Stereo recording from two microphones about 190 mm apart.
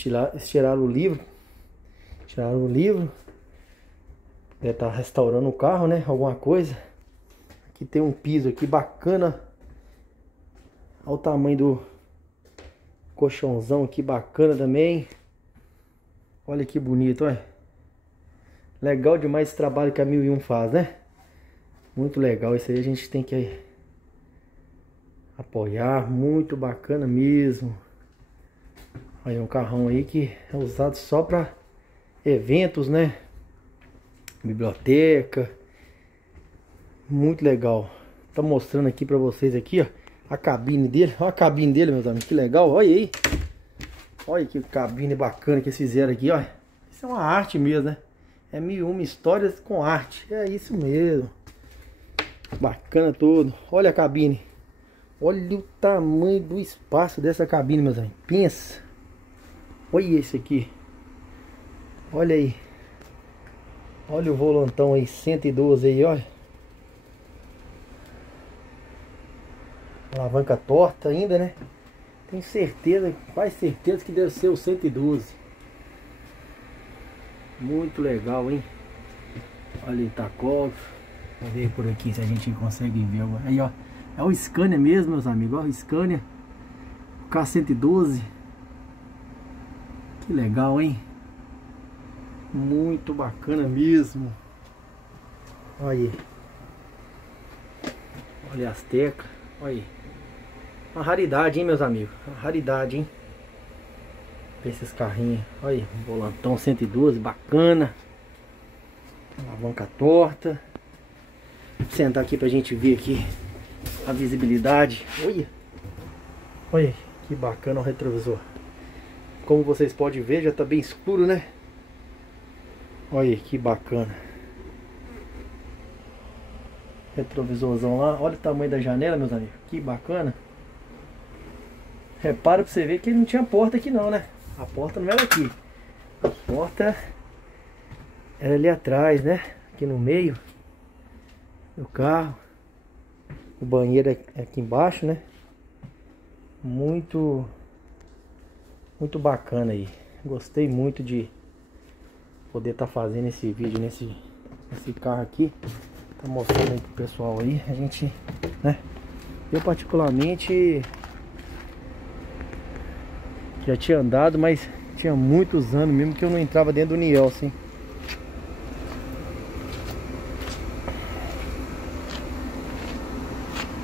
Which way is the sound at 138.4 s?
10° right (ahead or behind).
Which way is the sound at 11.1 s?
10° right (ahead or behind).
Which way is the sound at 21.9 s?
10° right (ahead or behind).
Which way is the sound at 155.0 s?
15° right (ahead or behind).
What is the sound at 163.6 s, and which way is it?
Speech, 5° left (ahead or behind).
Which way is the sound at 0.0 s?
10° right (ahead or behind).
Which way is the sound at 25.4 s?
10° right (ahead or behind).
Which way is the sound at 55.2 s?
25° right (ahead or behind).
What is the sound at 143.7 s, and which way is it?
Speech, 15° right (ahead or behind).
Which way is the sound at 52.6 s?
40° right (ahead or behind).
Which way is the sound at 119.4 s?
Centre (ahead or behind).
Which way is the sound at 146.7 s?
5° left (ahead or behind).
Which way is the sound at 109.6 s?
15° right (ahead or behind).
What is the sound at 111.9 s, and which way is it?
Speech, 25° right (ahead or behind).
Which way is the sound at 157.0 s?
15° right (ahead or behind).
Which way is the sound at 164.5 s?
15° right (ahead or behind).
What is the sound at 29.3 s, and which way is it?
Speech, 5° right (ahead or behind).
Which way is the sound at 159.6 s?
15° right (ahead or behind).